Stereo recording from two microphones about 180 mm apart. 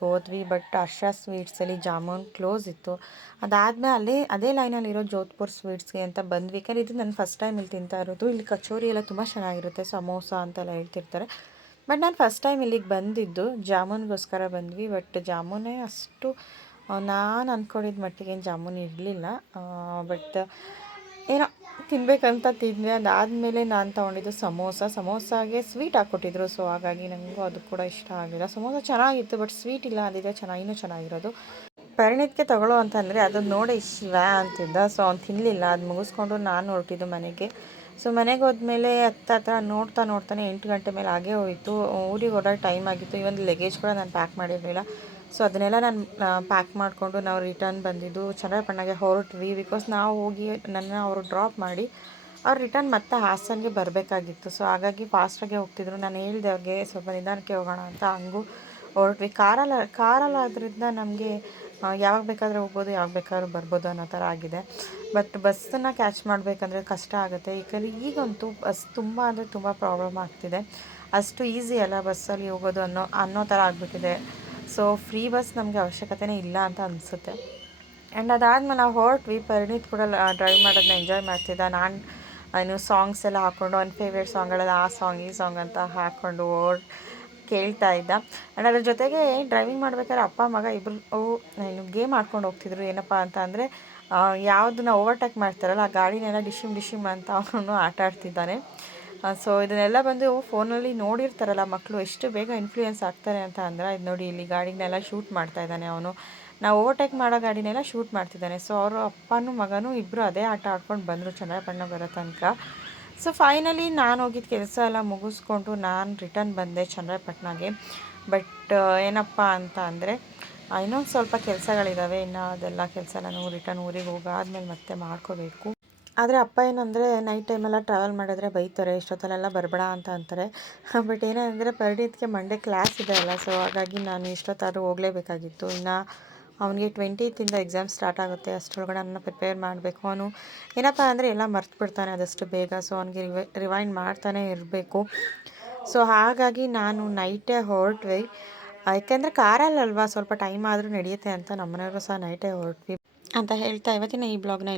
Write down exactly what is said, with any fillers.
ಹೋದ್ವಿ. But Harsha ಸ್ವೀಟ್ಸಲ್ಲಿ jamun close ಇತ್ತು. ಅದಾದಮೇಲೆ ಅಲ್ಲೇ ಅದೇ ಲೈನಲ್ಲಿರೋ ಜೋಧ್ಪುರ್ ಸ್ವೀಟ್ಸ್ಗೆ ಅಂತ ಬಂದ್ವಿ. ಯಾಕಂದರೆ ಇದು ನಾನು ಫಸ್ಟ್ ಟೈಮ್ ಇಲ್ಲಿ ತಿಂತಾ ಇರೋದು. ಇಲ್ಲಿ ಕಚೋರಿ ಎಲ್ಲ ತುಂಬ ಚೆನ್ನಾಗಿರುತ್ತೆ, ಸಮೋಸ ಅಂತೆಲ್ಲ ಹೇಳ್ತಿರ್ತಾರೆ. ಬಟ್ ನಾನು ಫಸ್ಟ್ ಟೈಮ್ ಇಲ್ಲಿಗೆ ಬಂದಿದ್ದು ಜಾಮೂನ್ಗೋಸ್ಕರ ಬಂದ್ವಿ. ಬಟ್ ಜಾಮೂನೇ ಅಷ್ಟು ನಾನು ಅಂದ್ಕೊಂಡಿದ್ದ ಮಟ್ಟಿಗೆ ಏನು ಜಾಮೂನ್ ಇರಲಿಲ್ಲ. ಬಟ್ ಏನೋ ತಿನ್ನಬೇಕಂತ ತಿಂದೆ. ಅದಾದಮೇಲೆ ನಾನು ತೊಗೊಂಡಿದ್ದು ಸಮೋಸ. ಸಮೋಸಾಗೆ ಸ್ವೀಟ್ ಹಾಕ್ಕೊಟ್ಟಿದ್ರು, ಸೊ ಹಾಗಾಗಿ ನನಗೂ ಅದು ಕೂಡ ಇಷ್ಟ ಆಗಲಿಲ್ಲ. ಸಮೋಸ ಚೆನ್ನಾಗಿತ್ತು, ಬಟ್ ಸ್ವೀಟ್ ಇಲ್ಲ ಅಂದಿದ್ರೆ ಚೆನ್ನಾಗಿ ಇನ್ನೂ ಚೆನ್ನಾಗಿರೋದು. ಪರಿಣಿತಿಗೆ ತಗೊಳ್ಳೋ ಅಂತಂದರೆ ಅದನ್ನು ನೋಡಿ ಶಿವ ಅಂತಿದ್ದ, ಸೊ ಅವ್ನು ತಿನ್ನಲಿಲ್ಲ. ಅದು ಮುಗಿಸ್ಕೊಂಡು ನಾನು ಹೊರಟಿದ್ದು ಮನೆಗೆ. ಸೊ ಮನೆಗೆ ಹೋದ್ಮೇಲೆ ಹತ್ತ ಹತ್ರ ನೋಡ್ತಾ ನೋಡ್ತಾನೆ ಎಂಟು ಗಂಟೆ ಮೇಲೆ ಆಗೇ ಹೋಯಿತು. ಊರಿಗೆ ಹೊರಡೋ ಟೈಮ್ ಆಗಿತ್ತು. ಈ ಒಂದು ಲಗೇಜ್ ಕೂಡ ನಾನು ಪ್ಯಾಕ್ ಮಾಡಿರಲಿಲ್ಲ. ಸೊ ಅದನ್ನೆಲ್ಲ ನಾನು ಪ್ಯಾಕ್ ಮಾಡಿಕೊಂಡು ನಾವು ರಿಟರ್ನ್ ಬಂದಿದ್ದು ಚನ್ನರಾಯಪಟ್ಟಣಕ್ಕೆ ಹೊರಟ್ವಿ. ಬಿಕಾಸ್ ನಾವು ಹೋಗಿ ನನ್ನ ಅವರು ಡ್ರಾಪ್ ಮಾಡಿ ಅವ್ರು ರಿಟರ್ನ್ ಮತ್ತೆ ಹಾಸನ್ಗೆ ಬರಬೇಕಾಗಿತ್ತು. ಸೊ ಹಾಗಾಗಿ ಫಾಸ್ಟಾಗೆ ಹೋಗ್ತಿದ್ರು. ನಾನು ಹೇಳಿದೆ ಅವ್ರಿಗೆ ಸ್ವಲ್ಪ ನಿಧಾನಕ್ಕೆ ಹೋಗೋಣ ಅಂತ. ಹಂಗೂ ಹೊರಟ್ವಿ. ಕಾರಲ್ಲಿ ಕಾರಲ್ಲಾದ್ರಿಂದ ನಮಗೆ ಯಾವಾಗ ಬೇಕಾದರೂ ಹೋಗ್ಬೋದು, ಯಾವಾಗ ಬೇಕಾದ್ರೂ ಬರ್ಬೋದು ಅನ್ನೋ ಥರ ಆಗಿದೆ. ಬಟ್ ಬಸ್ಸನ್ನು ಕ್ಯಾಚ್ ಮಾಡಬೇಕಂದ್ರೆ ಕಷ್ಟ ಆಗುತ್ತೆ. ಯಾಕಂದರೆ ಈಗಂತೂ ಬಸ್ ತುಂಬ ಅಂದರೆ ತುಂಬ ಪ್ರಾಬ್ಲಮ್ ಆಗ್ತಿದೆ. ಅಷ್ಟು ಈಸಿ ಅಲ್ಲ ಬಸ್ಸಲ್ಲಿ ಹೋಗೋದು ಅನ್ನೋ ಅನ್ನೋ ಥರ ಆಗಿಬಿಟ್ಟಿದೆ. ಸೊ ಫ್ರೀ ಬಸ್ ನಮಗೆ ಅವಶ್ಯಕತೆನೇ ಇಲ್ಲ ಅಂತ ಅನಿಸುತ್ತೆ. ಆ್ಯಂಡ್ ಅದಾದಮೇಲೆ ನಾವು ಹೊರಟ್ವಿ. ಪರಿಣಿತ್ ಕೂಡ ಡ್ರೈವ್ ಮಾಡೋದನ್ನ ಎಂಜಾಯ್ ಮಾಡ್ತಿದ್ದ. ನಾನು ಏನು ಸಾಂಗ್ಸ್ ಎಲ್ಲ ಹಾಕ್ಕೊಂಡು ಅವ್ನ ಫೇವ್ರೇಟ್ ಸಾಂಗ್ಗಳೆಲ್ಲ ಆ ಸಾಂಗ್ ಈ ಸಾಂಗ್ ಅಂತ ಹಾಕ್ಕೊಂಡು ಓಡ್ ಕೇಳ್ತಾ ಇದ್ದ. ಆ್ಯಂಡ್ ಅದ್ರ ಜೊತೆಗೆ ಡ್ರೈವಿಂಗ್ ಮಾಡ್ಬೇಕಾದ್ರೆ ಅಪ್ಪ ಮಗ ಇಬ್ಬರು ಏನು ಗೇಮ್ ಆಡ್ಕೊಂಡು ಹೋಗ್ತಿದ್ರು. ಏನಪ್ಪ ಅಂತ ಅಂದರೆ ಯಾವುದನ್ನ ಓವರ್ಟೇಕ್ ಮಾಡ್ತಾರಲ್ಲ ಆ ಗಾಡಿನೆಲ್ಲ ಡಿಶಿಮ್ ಡಿಶಿಮ್ ಅಂತ ಅವನು ಆಟ ಆಡ್ತಿದ್ದಾನೆ. ಸೊ ಇದನ್ನೆಲ್ಲ ಬಂದು ಫೋನಲ್ಲಿ ನೋಡಿರ್ತಾರಲ್ಲ ಮಕ್ಕಳು, ಎಷ್ಟು ಬೇಗ ಇನ್ಫ್ಲೂಯೆನ್ಸ್ ಆಗ್ತಾರೆ ಅಂತ ಅಂದರೆ ಇದು ನೋಡಿ, ಇಲ್ಲಿ ಗಾಡಿನೆಲ್ಲ ಶೂಟ್ ಮಾಡ್ತಾ ಇದ್ದಾನೆ ಅವನು. ನಾವು ಓವರ್ಟೇಕ್ ಮಾಡೋ ಗಾಡಿನೆಲ್ಲ ಶೂಟ್ ಮಾಡ್ತಿದ್ದಾನೆ. ಸೊ ಅವರು ಅಪ್ಪನೂ ಮಗನೂ ಇಬ್ಬರು ಅದೇ ಆಟ ಆಡ್ಕೊಂಡು ಬಂದರು ಚನ್ನರಾಯಪಟ್ಟಣ ಬರೋ ತನಕ. ಸೊ ಫೈನಲಿ ನಾನು ಹೋಗಿದ್ದ ಕೆಲಸ ಎಲ್ಲ ಮುಗಿಸ್ಕೊಂಡು ನಾನು ರಿಟರ್ನ್ ಬಂದೆ ಚನ್ನರಾಯಪಟ್ಟಣಗೆ. ಬಟ್ ಏನಪ್ಪ ಅಂತ ಅಂದರೆ ಇನ್ನೊಂದು ಸ್ವಲ್ಪ ಕೆಲಸಗಳಿದ್ದಾವೆ. ಇನ್ನು ಅದೆಲ್ಲ ಕೆಲಸ ನಾನು ರಿಟರ್ನ್ ಊರಿಗೆ ಹೋಗಾದ್ಮೇಲೆ ಮತ್ತೆ ಮಾಡ್ಕೋಬೇಕು. ಆದರೆ ಅಪ್ಪ ಏನಂದರೆ ನೈಟ್ ಟೈಮೆಲ್ಲ ಟ್ರಾವೆಲ್ ಮಾಡಿದ್ರೆ ಬೈತಾರೆ, ಇಷ್ಟೊತ್ತಲ್ಲೆಲ್ಲ ಬರಬೇಡ ಅಂತ ಅಂತಾರೆ. ಬಟ್ ಏನಂದರೆ ಪರಿಣಿತಿಗೆ ಮಂಡೇ ಕ್ಲಾಸ್ ಇದೆ ಅಲ್ಲ, ಸೊ ಹಾಗಾಗಿ ನಾನು ಇಷ್ಟೊತ್ತಾದರೂ ಹೋಗಲೇಬೇಕಾಗಿತ್ತು. ಇನ್ನು ಅವನಿಗೆ ಟ್ವೆಂಟಿಯಿಂದ ಎಕ್ಸಾಮ್ ಸ್ಟಾರ್ಟ್ ಆಗುತ್ತೆ, ಅಷ್ಟರೊಳಗಡೆ ನನ್ನ ಪ್ರಿಪೇರ್ ಮಾಡಬೇಕು. ಅವನು ಏನಪ್ಪ ಅಂದರೆ ಎಲ್ಲ ಮರ್ತು ಬಿಡ್ತಾನೆ ಆದಷ್ಟು ಬೇಗ. ಸೊ ಅವನಿಗೆ ರಿವೈ ರಿವೈಂಡ್ ಮಾಡ್ತಾನೆ ಇರಬೇಕು. ಸೊ ಹಾಗಾಗಿ ನಾನು ನೈಟೇ ಹೊರಟ್ವಿ. ಯಾಕೆಂದರೆ ಕಾರಲ್ಲಲ್ವ ಸ್ವಲ್ಪ ಟೈಮ್ ಆದರೂ ನಡೆಯುತ್ತೆ ಅಂತ ನಮ್ಮನೆಯವರು ಸಹ ನೈಟೇ ಹೊರಟ್ವಿ ಅಂತ ಹೇಳ್ತಾ ಇವತ್ತಿನ ಈ ಬ್ಲಾಗ್ನ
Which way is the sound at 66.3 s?
15° right (ahead or behind).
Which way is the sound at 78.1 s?
15° right (ahead or behind).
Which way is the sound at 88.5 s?
15° right (ahead or behind).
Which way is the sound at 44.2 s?
20° right (ahead or behind).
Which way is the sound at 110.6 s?
10° right (ahead or behind).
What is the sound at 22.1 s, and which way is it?
A woman's voice, 20° right (ahead or behind).